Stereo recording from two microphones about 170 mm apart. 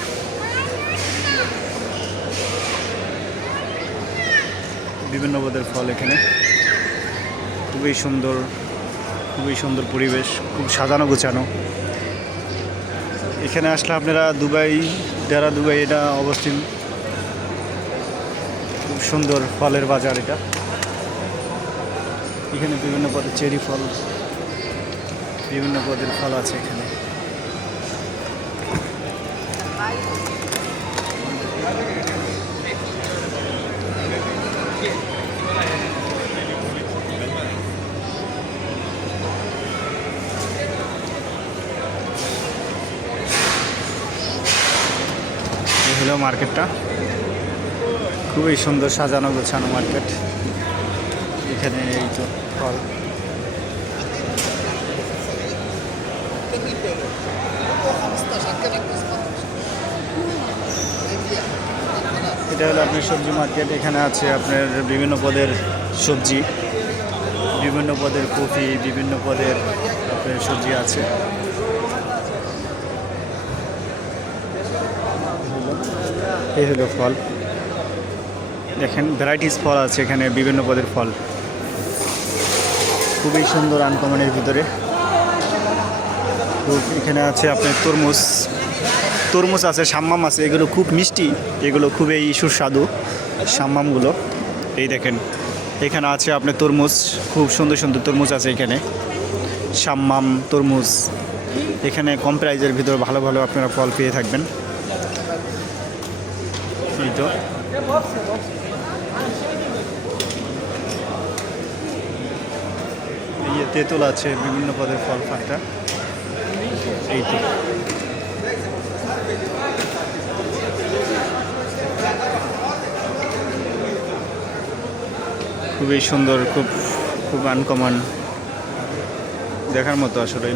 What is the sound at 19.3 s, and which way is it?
Speech, 10° left (ahead or behind).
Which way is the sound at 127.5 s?
10° left (ahead or behind).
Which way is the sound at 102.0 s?
10° right (ahead or behind).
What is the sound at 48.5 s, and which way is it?
Speech, 20° left (ahead or behind).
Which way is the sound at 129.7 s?
5° left (ahead or behind).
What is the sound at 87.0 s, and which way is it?
Speech, 20° left (ahead or behind).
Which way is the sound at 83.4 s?
20° left (ahead or behind).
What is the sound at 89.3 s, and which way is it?
Speech, centre (ahead or behind).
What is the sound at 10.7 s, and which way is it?
Speech, 15° left (ahead or behind).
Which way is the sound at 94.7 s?
5° right (ahead or behind).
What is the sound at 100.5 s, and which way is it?
Speech, 10° right (ahead or behind).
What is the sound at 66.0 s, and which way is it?
Speech, 25° left (ahead or behind).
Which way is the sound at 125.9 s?
10° left (ahead or behind).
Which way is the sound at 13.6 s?
5° left (ahead or behind).